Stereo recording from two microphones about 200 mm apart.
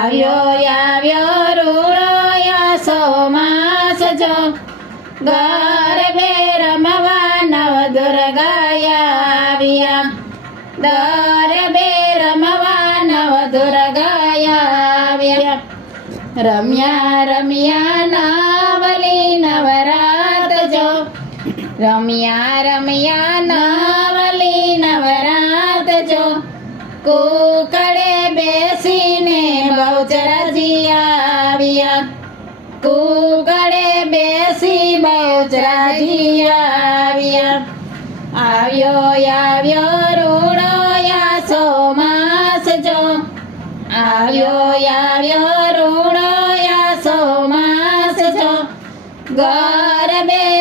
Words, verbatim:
આવ્યો આવ્યો રૂડો સોમાસ જો ગરબે રમવા નવ દુર્ગા આવ્યા ગરબે રમવા નવ દુર્ગા આવ્યા રમ્યા રમ્યા નવલી નવરાત જો રમ્યા રમ્યા નવલી નવરાત જો કુકડે બેસીને બહુચરાજી આવ્યા કુકડે બેસી બહુચરાજી આવ્યા આવ્યો આવ્યો રૂડો સોમાસ જો આવ્યો આવ્યો રૂડો સોમાસ જો ગરબે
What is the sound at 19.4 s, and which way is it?
Child singing, 40° right (ahead or behind).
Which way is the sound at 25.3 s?
40° right (ahead or behind).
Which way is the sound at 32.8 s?
40° right (ahead or behind).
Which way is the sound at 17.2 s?
40° right (ahead or behind).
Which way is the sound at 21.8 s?
40° right (ahead or behind).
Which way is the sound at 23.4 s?
40° right (ahead or behind).